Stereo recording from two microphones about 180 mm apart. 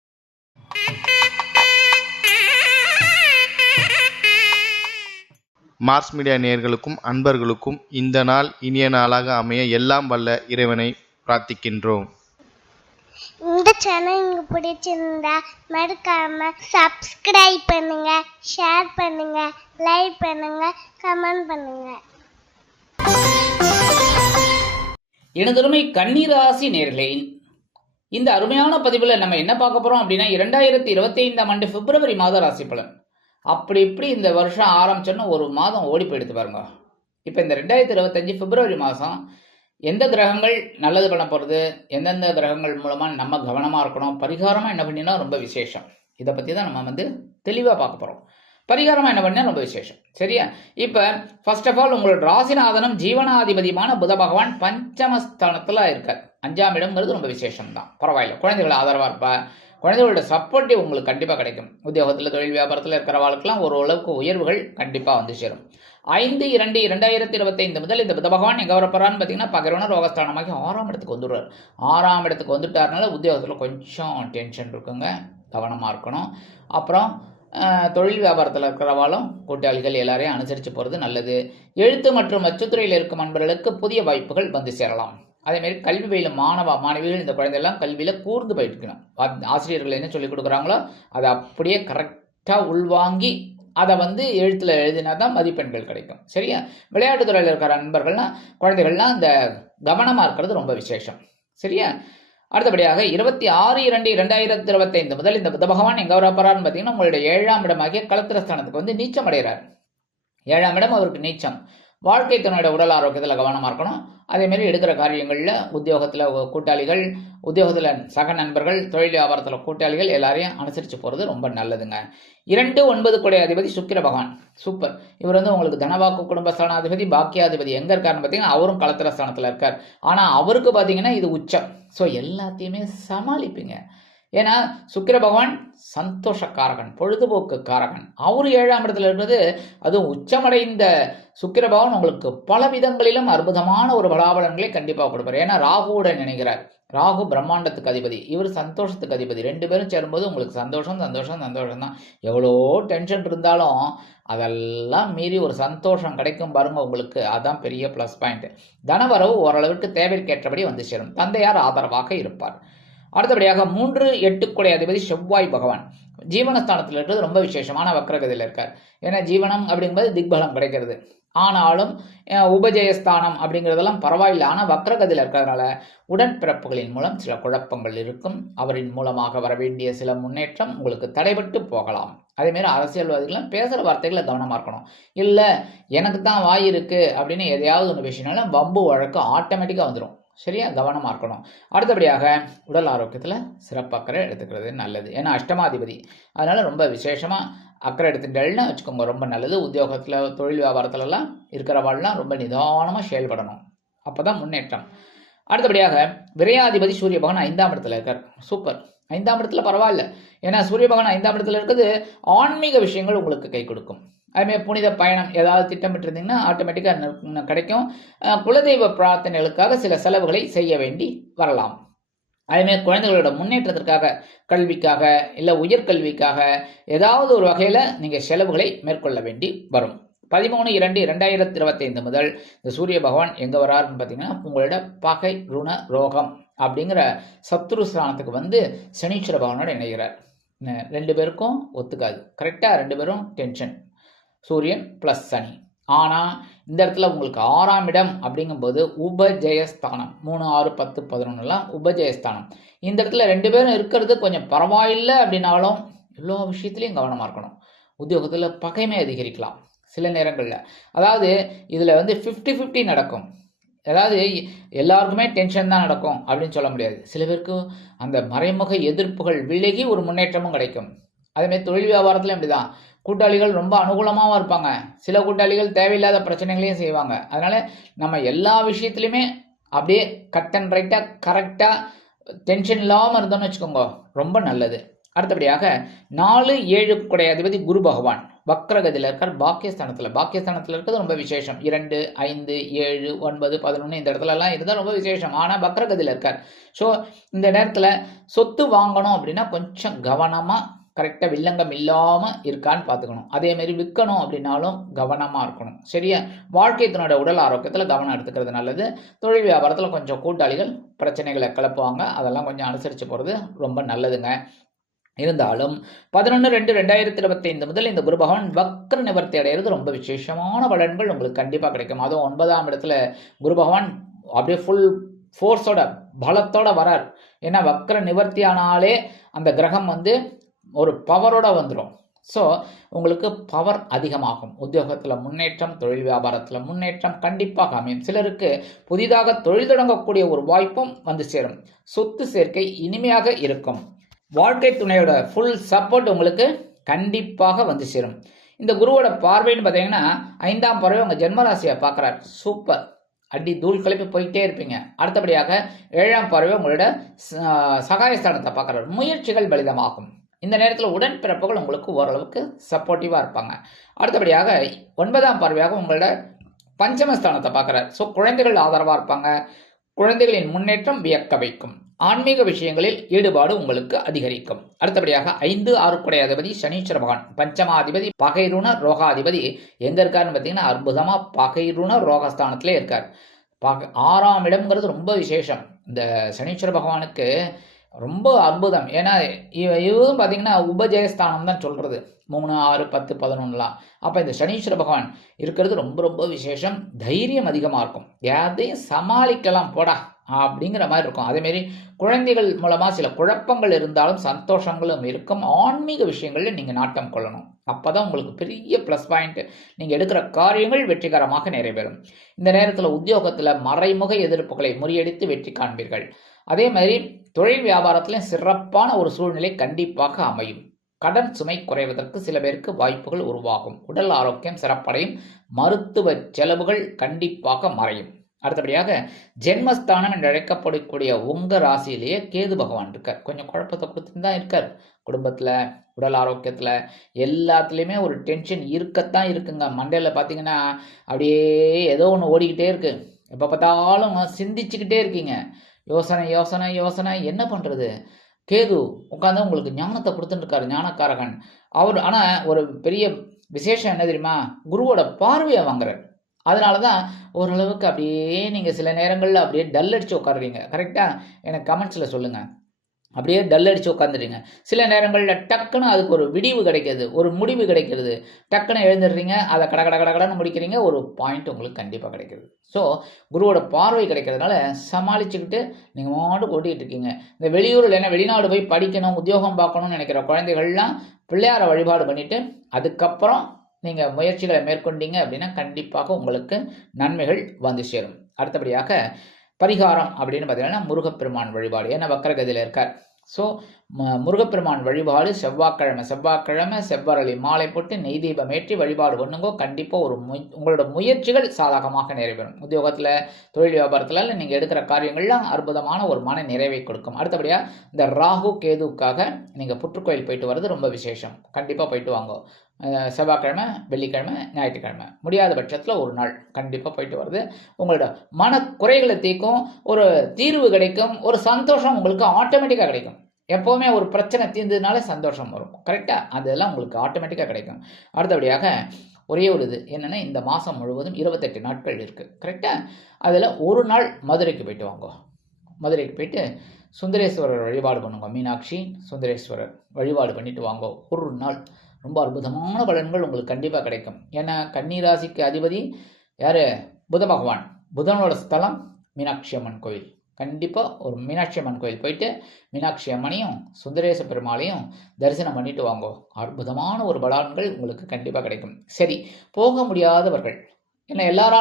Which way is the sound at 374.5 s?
40° left (ahead or behind).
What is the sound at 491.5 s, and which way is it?
Speech, 35° left (ahead or behind).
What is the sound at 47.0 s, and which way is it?
A woman's voice, 40° left (ahead or behind).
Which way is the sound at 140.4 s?
35° left (ahead or behind).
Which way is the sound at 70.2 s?
35° left (ahead or behind).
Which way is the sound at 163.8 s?
35° left (ahead or behind).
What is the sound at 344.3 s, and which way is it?
Speech, 40° left (ahead or behind).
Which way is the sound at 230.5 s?
35° left (ahead or behind).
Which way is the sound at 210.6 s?
35° left (ahead or behind).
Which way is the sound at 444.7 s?
35° left (ahead or behind).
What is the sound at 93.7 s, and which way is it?
A woman's voice, 35° left (ahead or behind).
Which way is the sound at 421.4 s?
35° left (ahead or behind).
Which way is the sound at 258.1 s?
30° left (ahead or behind).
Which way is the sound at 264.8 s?
30° left (ahead or behind).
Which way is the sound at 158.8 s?
35° left (ahead or behind).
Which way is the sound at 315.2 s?
35° left (ahead or behind).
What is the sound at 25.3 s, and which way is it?
Speech, 35° left (ahead or behind).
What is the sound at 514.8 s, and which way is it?
Speech, 35° left (ahead or behind).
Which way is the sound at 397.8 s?
35° left (ahead or behind).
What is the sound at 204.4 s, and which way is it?
Speech, 40° left (ahead or behind).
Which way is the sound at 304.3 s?
35° left (ahead or behind).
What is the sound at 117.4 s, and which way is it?
Speech, 30° left (ahead or behind).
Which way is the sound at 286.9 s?
35° left (ahead or behind).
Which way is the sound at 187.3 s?
35° left (ahead or behind).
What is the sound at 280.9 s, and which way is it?
Speech, 35° left (ahead or behind).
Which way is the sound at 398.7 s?
35° left (ahead or behind).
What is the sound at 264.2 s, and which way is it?
A woman's voice, centre (ahead or behind).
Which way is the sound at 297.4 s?
35° left (ahead or behind).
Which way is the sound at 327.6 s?
35° left (ahead or behind).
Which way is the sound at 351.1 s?
35° left (ahead or behind).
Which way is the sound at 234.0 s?
35° left (ahead or behind).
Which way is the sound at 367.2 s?
35° left (ahead or behind).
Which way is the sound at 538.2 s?
35° left (ahead or behind).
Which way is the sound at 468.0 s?
35° left (ahead or behind).